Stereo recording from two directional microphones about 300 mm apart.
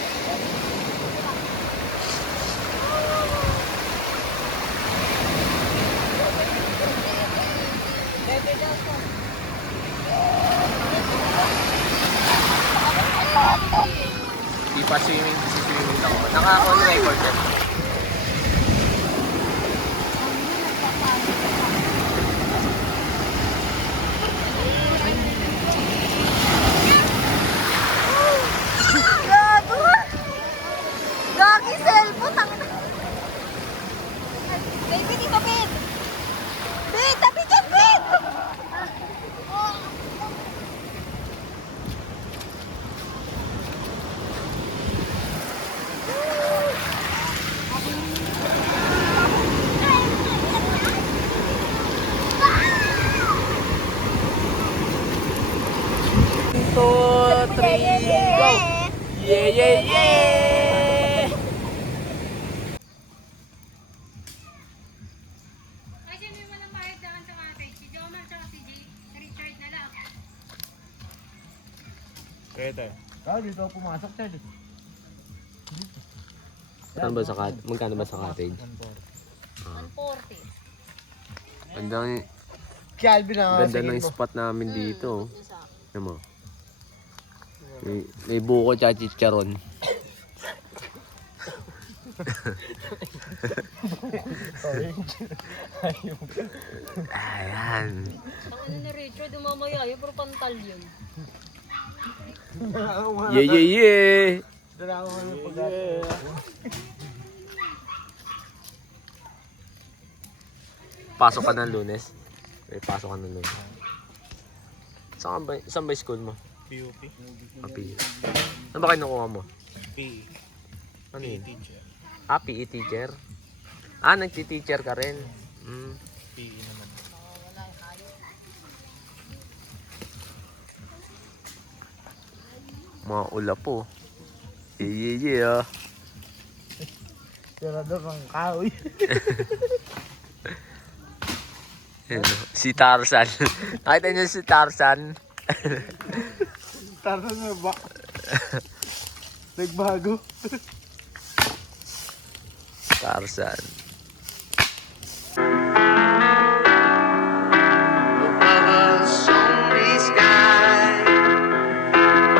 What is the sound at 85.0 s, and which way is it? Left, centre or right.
Speech, centre.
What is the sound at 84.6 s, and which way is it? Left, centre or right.
Speech, centre.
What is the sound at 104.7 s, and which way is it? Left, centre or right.
Speech, centre.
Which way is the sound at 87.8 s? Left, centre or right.
Centre.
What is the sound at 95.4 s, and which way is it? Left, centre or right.
Speech, centre.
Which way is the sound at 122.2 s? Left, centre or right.
Centre.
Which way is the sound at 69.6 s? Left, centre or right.
Left.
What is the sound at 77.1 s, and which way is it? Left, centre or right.
Speech, centre.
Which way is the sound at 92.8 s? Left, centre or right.
Centre.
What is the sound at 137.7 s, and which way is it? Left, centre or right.
Speech, centre.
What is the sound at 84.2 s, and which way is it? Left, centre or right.
Speech, centre.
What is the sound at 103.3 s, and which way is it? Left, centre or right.
Speech, centre.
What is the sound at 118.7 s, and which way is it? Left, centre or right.
Speech, centre.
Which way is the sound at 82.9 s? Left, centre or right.
Left.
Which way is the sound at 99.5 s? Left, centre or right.
Centre.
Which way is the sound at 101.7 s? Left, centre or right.
Left.